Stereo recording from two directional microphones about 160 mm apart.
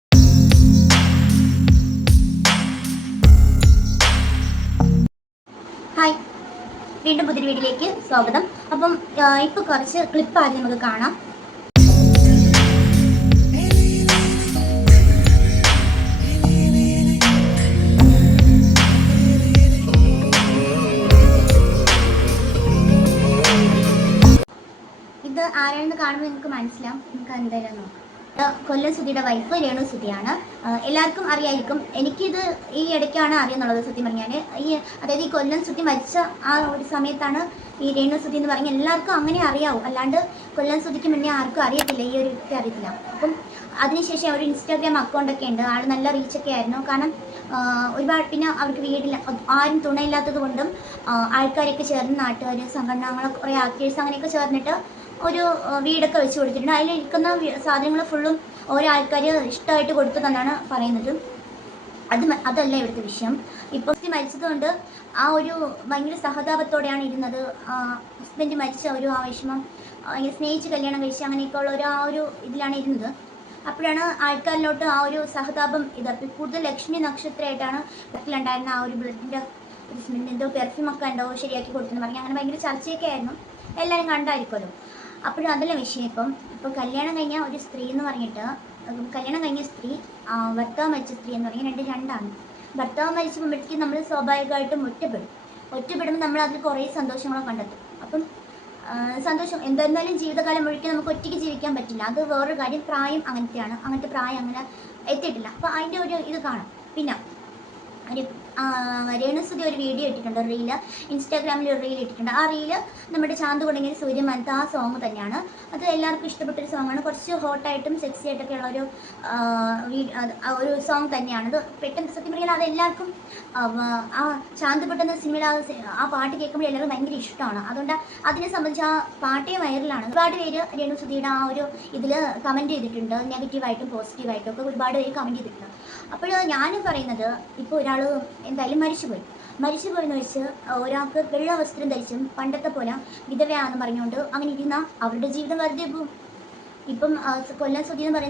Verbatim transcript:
Hi, വീണ്ടും പുതിയ വീഡിയോയിലേക്ക് സ്വാഗതം. അപ്പം ഇപ്പോൾ കുറച്ച് ക്ലിപ്പ് ആദ്യം നമുക്ക് കാണാം. ഇത് ആരാണെന്ന് കാണുമ്പോൾ നിങ്ങൾക്ക് മനസ്സിലാവും. നമുക്ക് എന്തായാലും നോക്കാം. കൊല്ലം സുധിയുടെ വൈഫ് രേണു സുധിയാണ്. എല്ലാവർക്കും അറിയായിരിക്കും. എനിക്കിത് ഈ ഇടയ്ക്കാണ് അറിയാന്നുള്ളത് സത്യം പറഞ്ഞാൽ. ഈ അതായത് ഈ കൊല്ലം സുധി മരിച്ച ആ ഒരു സമയത്താണ് ഈ രേണു സുധി എന്ന് പറഞ്ഞാൽ എല്ലാവർക്കും അങ്ങനെ അറിയാവും. അല്ലാണ്ട് കൊല്ലം സുധിക്ക് മുന്നേ ആർക്കും അറിയത്തില്ല, ഈ ഒരു വ്യക്തി അറിയത്തില്ല. അപ്പം അതിനുശേഷം ഒരു ഇൻസ്റ്റാഗ്രാം അക്കൗണ്ടൊക്കെ ഉണ്ട്. ആൾ നല്ല റീച്ചൊക്കെ ആയിരുന്നു. കാരണം ഒരുപാട് പിന്നെ അവർക്ക് വീടില്ല, ആരും തുണയില്ലാത്തത് കൊണ്ടും ആൾക്കാരൊക്കെ ചേർന്ന് നാട്ടുകാർ സംഘടനകളെ കുറേ ആക്ടേഴ്സ് അങ്ങനെയൊക്കെ ചേർന്നിട്ട് ഒരു വീടൊക്കെ വെച്ച് കൊടുത്തിട്ടുണ്ട്. അതിലിരിക്കുന്ന സാധനങ്ങൾ ഫുള്ളും ഓരോ ആൾക്കാർ ഇഷ്ടമായിട്ട് കൊടുത്തതെന്നാണ് പറയുന്നത്. അത് അതല്ല ഇവിടുത്തെ വിഷയം. ഇപ്പോൾ മരിച്ചതുകൊണ്ട് ആ ഒരു ഭയങ്കര സഹതാപത്തോടെയാണ് ഇരുന്നത്. ഹസ്ബൻഡ് മരിച്ച ഒരു ആ വിഷമം, ഇങ്ങനെ സ്നേഹിച്ച് കല്യാണം കഴിച്ച് അങ്ങനെയൊക്കെ ഉള്ള ഒരു ആ ഒരു ഇതിലാണ് ഇരുന്നത്. അപ്പോഴാണ് ആൾക്കാരിലോട്ട് ആ ഒരു സഹതാപം ഇത് കൂടുതൽ ലക്ഷ്മി നക്ഷത്രമായിട്ടാണ് വീട്ടിലുണ്ടായിരുന്ന ആ ഒരു ബ്ലഡിൻ്റെ ഒരു സ്മെല്ല് എന്തോ പെർഫ്യൂമൊക്കെ ഉണ്ടോ ശരിയാക്കി കൊടുത്തെന്ന് പറഞ്ഞാൽ അങ്ങനെ ഭയങ്കര ചർച്ചയൊക്കെ ആയിരുന്നു. എല്ലാവരും കണ്ടായിരിക്കുമല്ലോ. അപ്പോഴും അതല്ല വിഷയം. ഇപ്പം ഇപ്പോൾ കല്യാണം കഴിഞ്ഞ ഒരു സ്ത്രീ എന്ന് പറഞ്ഞിട്ട് കല്യാണം കഴിഞ്ഞ സ്ത്രീ ഭർത്താവ് മരിച്ച സ്ത്രീ എന്ന് പറഞ്ഞാൽ രണ്ട് രണ്ടാണ്. ഭർത്താവ് മരിച്ചു പോകുമ്പോഴത്തേക്കും നമ്മൾ സ്വാഭാവികമായിട്ടും ഒറ്റപ്പെടും. ഒറ്റപ്പെടുമ്പോൾ നമ്മൾ അതിൽ കുറേ സന്തോഷങ്ങളെ കണ്ടെത്തും. അപ്പം സന്തോഷം എന്തായിരുന്നാലും ജീവിതകാലം ഒഴിക്കാൻ നമുക്ക് ഒറ്റയ്ക്ക് ജീവിക്കാൻ പറ്റില്ല. അത് വേറൊരു കാര്യം. പ്രായം അങ്ങനത്തെയാണ്, അങ്ങനത്തെ പ്രായം അങ്ങനെ എത്തിയിട്ടില്ല. അപ്പോൾ അതിൻ്റെ ഒരു ഇത് കാണാം. പിന്നെ ഒരു രേണു സുധി ഒരു വീഡിയോ ഇട്ടിട്ടുണ്ട്, റീല് ഇൻസ്റ്റാഗ്രാമിൽ ഒരു റീൽ ഇട്ടിട്ടുണ്ട്. ആ റീല് നമ്മുടെ ചാന്ത് കുടങ്ങിയ സൂര്യമാനത്ത് ആ സോങ് തന്നെയാണ്. അത് എല്ലാവർക്കും ഇഷ്ടപ്പെട്ടൊരു സോങ്ങാണ്. കുറച്ച് ഹോട്ടായിട്ടും സെക്സി ആയിട്ടൊക്കെ ഉള്ള ഒരു ഒരു സോങ് തന്നെയാണ്. അത് പെട്ടെന്ന് സത്യം പറഞ്ഞാൽ അത് എല്ലാവർക്കും ആ ചാന്ത് പെട്ടെന്ന സിനിമയിൽ ആ പാട്ട് കേൾക്കുമ്പോൾ എല്ലാവർക്കും ഭയങ്കര ഇഷ്ടമാണ്. അതുകൊണ്ട് അതിനെ സംബന്ധിച്ച് ആ പാട്ടേ വൈറലാണ്. ഒരുപാട് പേര് രേണു സുധിയുടെ ആ ഒരു ഇതിൽ കമൻറ്റ് ചെയ്തിട്ടുണ്ട്. നെഗറ്റീവായിട്ടും പോസിറ്റീവായിട്ടും ഒക്കെ ഒരുപാട് പേര് കമൻറ്റ് ചെയ്തിട്ടുണ്ട്. അപ്പോൾ ഞാൻ പറയുന്നത്, ഇപ്പോൾ ഒരാൾ എന്തായാലും മരിച്ചുപോയി മരിച്ചുപോയെന്ന് വെച്ച് ഒരാൾക്ക് വെള്ള വസ്ത്രം ധരിച്ചും പണ്ടത്തെ പോലെ വിധവയാണെന്ന് പറഞ്ഞുകൊണ്ട് അങ്ങനെ ഇരുന്ന അവരുടെ ജീവിതം വെറുതെ പോവും. ഇപ്പം കൊല്ലം സുധി എന്ന് പറയുന്നത്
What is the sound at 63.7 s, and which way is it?
A woman's voice, 10° left (ahead or behind).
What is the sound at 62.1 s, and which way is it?
A woman's voice, 10° left (ahead or behind).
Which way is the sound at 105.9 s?
10° left (ahead or behind).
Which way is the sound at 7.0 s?
10° left (ahead or behind).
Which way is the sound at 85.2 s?
10° left (ahead or behind).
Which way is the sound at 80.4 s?
10° left (ahead or behind).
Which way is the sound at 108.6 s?
10° left (ahead or behind).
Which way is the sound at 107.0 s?
10° left (ahead or behind).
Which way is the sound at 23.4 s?
Centre (ahead or behind).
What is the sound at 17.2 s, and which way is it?
Music, centre (ahead or behind).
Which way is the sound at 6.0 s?
10° left (ahead or behind).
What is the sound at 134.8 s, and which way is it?
A woman's voice, 10° left (ahead or behind).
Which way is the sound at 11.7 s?
Centre (ahead or behind).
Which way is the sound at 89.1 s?
10° left (ahead or behind).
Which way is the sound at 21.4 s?
Centre (ahead or behind).